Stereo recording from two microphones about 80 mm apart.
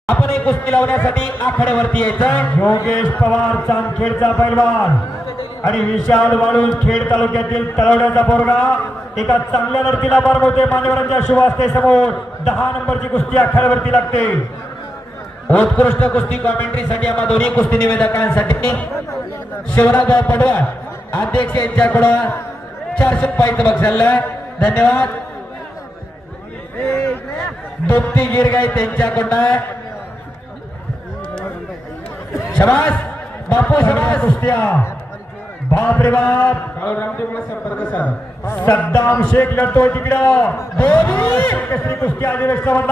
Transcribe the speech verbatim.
आपण एक कुस्ती लावण्यासाठी आखाड्यावरती यायचं। योगेश पवार चांदखेडचा पैलवान आणि विशाल वाळूज खेड तालुक्यातील तळवड्याचा पोरगा एका चांगल्या लढतीला पारवते। मान्यवरांच्या शुभ हस्ते समोर दहा नंबरची कुस्ती आखाड्यावरती लागते। उत्कृष्ट कुस्ती कॉमेंट्रीसाठी आम्हा दोन्ही कुस्ती निवेदकांसाठी शिवराजभाऊ पडवाळ अध्यक्ष यांच्याकडून चारशे रुपयाचं बक्षीस आहे। धन्यवाद। दुप्ती गिरगाई त्यांच्याकडून शबास बापू शबास कुस्त्या। बाप रे बाप संपर्क साधा सद्दाम शेख लढतोय तिकडं। दोन्ही कुस्ती अधिवेशनामधला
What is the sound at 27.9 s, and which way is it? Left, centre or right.
A man's voice, centre.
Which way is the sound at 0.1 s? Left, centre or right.
Centre.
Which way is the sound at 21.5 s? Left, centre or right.
Centre.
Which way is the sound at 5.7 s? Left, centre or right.
Centre.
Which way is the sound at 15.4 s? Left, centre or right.
Centre.